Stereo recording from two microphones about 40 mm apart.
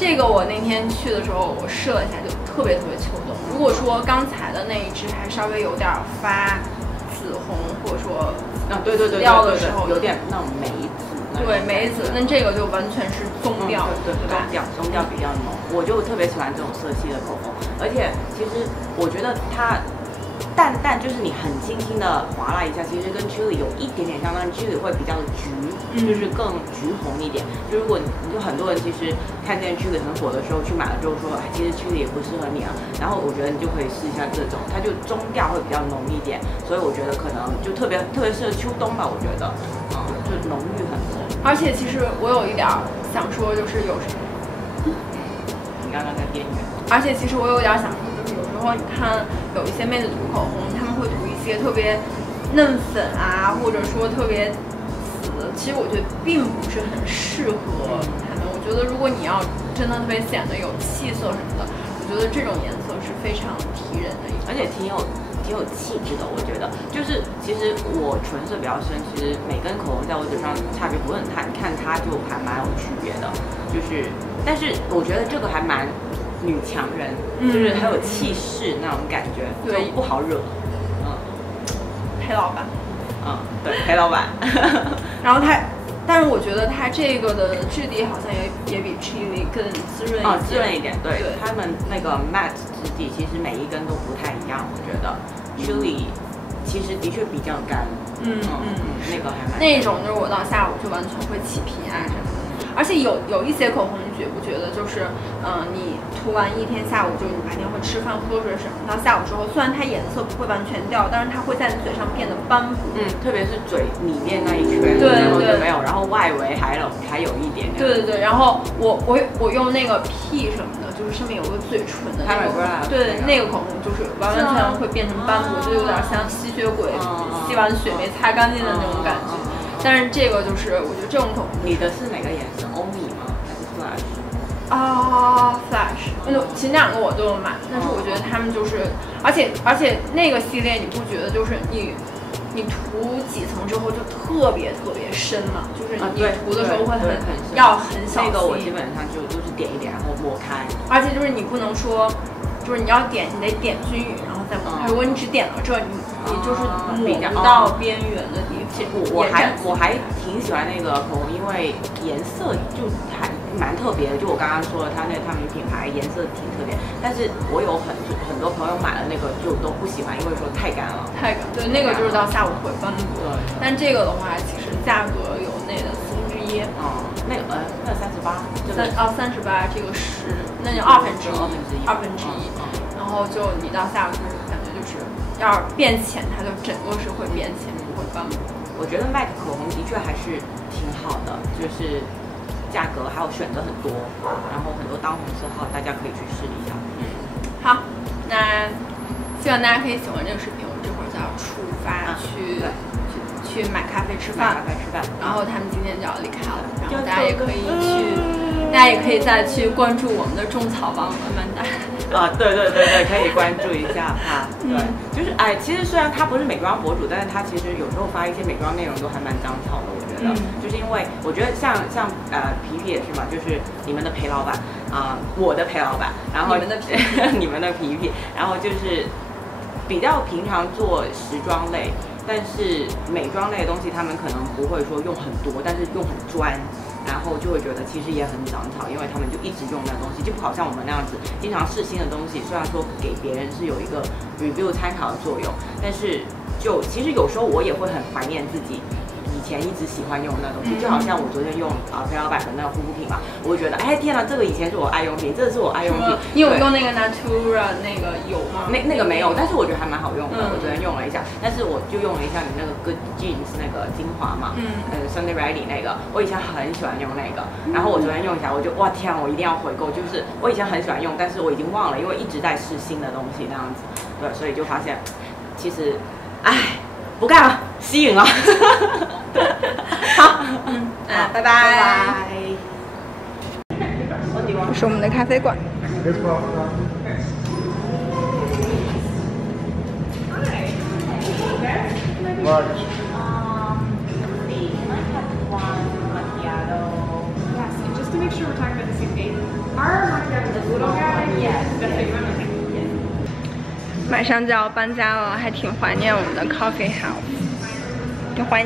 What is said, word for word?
这个我那天去的时候，我试了一下，就特别特别秋冬。如果说刚才的那一支还稍微有点发紫红，或者说啊对对对调的时候有点那种梅紫，对梅紫，那这个就完全是棕调，嗯、对对对，棕调棕调比较浓，我就特别喜欢这种色系的口红，而且其实我觉得它。 淡淡就是你很轻轻的划拉一下，其实跟 Chili 有一点点像，但是 Chili 会比较橘，就是更橘红一点。就如果你就很多人其实看见 Chili 很火的时候去买了之后说，哎，其实 Chili 也不适合你啊。然后我觉得你就可以试一下这种，它就中调会比较浓一点，所以我觉得可能就特别特别适合秋冬吧，我觉得，嗯，就浓郁很浓。而且其实我有一点想说，就是有什么，你刚刚在边缘。而且其实我有点想说。 有时候你看有一些妹子涂口红，他们会涂一些特别嫩粉啊，或者说特别紫，其实我觉得并不是很适合他们。我觉得如果你要真的特别显得有气色什么的，我觉得这种颜色是非常提人的，而且挺有挺有气质的。我觉得就是其实我唇色比较深，其实每根口红在我嘴上差别不是很大，你看它就还蛮有区别的。就是但是我觉得这个还蛮。 女强人，就是很有气势那种感觉，对，不好惹。嗯，裴老板，嗯，对，裴老板。然后他，但是我觉得他这个的质地好像也也比 Chili 更滋润一点，哦，滋润一点。对，对他们那个 matte 质地其实每一根都不太一样，我觉得 Chili 其实的确比较干。嗯嗯嗯，那个还蛮。那种就是我到下午就完全会起皮啊什么的。 而且有有一些口红，你觉不觉得就是，嗯、呃，你涂完一天下午之后，你白天会吃饭喝水什么，到下午之后，虽然它颜色不会完全掉，但是它会在你嘴上变得斑驳。嗯，特别是嘴里面那一圈，对对对，没有，然后外围还有还有一点点。对对对，然后我我我用那个 P 什么的，就是上面有个嘴唇的那个，对那个口红就是完完全全会变成斑驳，就有点像吸血鬼吸完血没擦干净的那种感觉。 但是这个就是，我觉得这种口红，你的是哪个颜色？欧米吗？还是 Flash？ 啊 ，Flash。那其实两个我都有买，但是我觉得他们就是，而且而且那个系列你不觉得就是你你涂几层之后就特别特别深嘛？就是你涂的时候会很要很小心。那个我基本上就就是点一点然后抹开，而且就是你不能说。 就是你要点，你得点均匀，然后再抹开。如果你只点到这，你 也就是抹不到边缘的地方。我我还我还挺喜欢那个口红，因为颜色就还蛮特别的。就我刚刚说的，它那个他们品牌颜色挺特别，但是我有很很多朋友买了那个就都不喜欢，因为说太干了。太干，对，那个就是到下午会分布。对，但这个的话，其实价格有那个四分之一。哦，那个呃，那三十八，三哦三十八，这个十，那就二分之一，二分之一。然后就你到下午会感觉就是。要是变浅，它就整个是会变浅，不会斑驳。我觉得 M A C 口红的确还是挺好的，就是价格还有选择很多，然后很多当红色号，大家可以去试一下。嗯，好，那希望大家可以喜欢这个视频。我这会儿就要出发去、啊、去去买咖啡吃饭，买咖啡吃饭。然后他们今天就要离开了，然后大家也可以去，嗯、大家也可以再去关注我们的种草王阿曼达。啊，对对对对，可以关注一下他。对，嗯、就是哎，其实虽然他不是美妆博主，但是他其实有时候发一些美妆内容都还蛮张巧的，我觉得。嗯、就是因为我觉得像像呃皮皮也是嘛，就是你们的裴老板啊、呃，我的裴老板，然后你们的皮你们的皮皮，然后就是比较平常做时装类，但是美妆类的东西他们可能不会说用很多，但是用很专。然后就会觉得其实也很长草，因为他们就一直用那东西，就不好像我们那样子经常试新的东西。虽然说给别人是有一个 review 参考的作用，但是就其实有时候我也会很怀念自己以前一直喜欢用的那东西，就好像我昨天用啊裴老板的那个护肤品嘛，我会觉得哎天哪，这个以前是我爱用品，这个是我爱用品。你有用那个 Natura 那个有吗？那那个没有，但是我觉得还蛮好用的，嗯、我昨天用了一下，但是我就用了一下你那个 Good Genes 那个精华嘛，嗯，呃 Sunday Ready 那个，我以前很喜欢用那个，然后我昨天用一下，我就哇天啊，我一定要回购，就是我以前很喜欢用，但是我已经忘了，因为一直在试新的东西那样子，对，所以就发现其实，哎，不干了，吸引了。好，嗯，啊，拜拜。拜拜。这是我们的咖啡馆。Large. Um, let's see. Can I have one macchiato? Yes, and just to make sure we're talking about the same thing. Our macchiato is a little guy. Yes. That's the one. Okay. 马上就要搬家了，还挺怀念我们的 coffee house。挺怀念。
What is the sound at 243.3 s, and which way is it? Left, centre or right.
A woman's voice, centre.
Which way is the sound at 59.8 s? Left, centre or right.
Centre.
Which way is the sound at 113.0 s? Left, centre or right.
Centre.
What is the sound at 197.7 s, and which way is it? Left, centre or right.
A woman's voice, centre.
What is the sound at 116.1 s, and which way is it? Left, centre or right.
A woman's voice, centre.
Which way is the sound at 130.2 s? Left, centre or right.
Centre.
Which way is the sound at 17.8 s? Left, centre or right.
Centre.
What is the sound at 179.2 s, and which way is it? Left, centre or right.
A woman's voice, centre.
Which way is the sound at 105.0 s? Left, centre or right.
Centre.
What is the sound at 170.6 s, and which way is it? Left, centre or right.
Speech, centre.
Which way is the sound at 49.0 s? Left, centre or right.
Centre.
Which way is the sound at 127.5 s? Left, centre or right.
Centre.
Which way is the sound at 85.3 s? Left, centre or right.
Centre.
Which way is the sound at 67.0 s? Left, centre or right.
Centre.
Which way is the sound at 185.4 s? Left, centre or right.
Right.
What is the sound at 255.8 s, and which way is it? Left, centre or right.
A woman's voice, centre.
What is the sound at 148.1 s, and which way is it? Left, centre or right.
Speech, centre.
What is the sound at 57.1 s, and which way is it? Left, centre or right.
Speech, centre.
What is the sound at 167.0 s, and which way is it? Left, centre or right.
Speech, centre.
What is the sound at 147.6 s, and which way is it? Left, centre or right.
A woman's voice, centre.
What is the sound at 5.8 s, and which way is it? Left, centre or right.
A woman's voice, centre.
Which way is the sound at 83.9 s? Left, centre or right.
Centre.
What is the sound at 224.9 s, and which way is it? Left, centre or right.
A woman's voice, centre.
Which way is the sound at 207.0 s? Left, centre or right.
Centre.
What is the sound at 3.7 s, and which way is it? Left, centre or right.
A woman's voice, centre.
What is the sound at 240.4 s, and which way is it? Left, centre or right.
A woman's voice, centre.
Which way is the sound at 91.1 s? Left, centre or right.
Centre.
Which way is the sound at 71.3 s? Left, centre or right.
Centre.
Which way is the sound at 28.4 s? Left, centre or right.
Centre.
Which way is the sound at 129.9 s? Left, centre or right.
Right.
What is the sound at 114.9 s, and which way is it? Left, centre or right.
Speech, centre.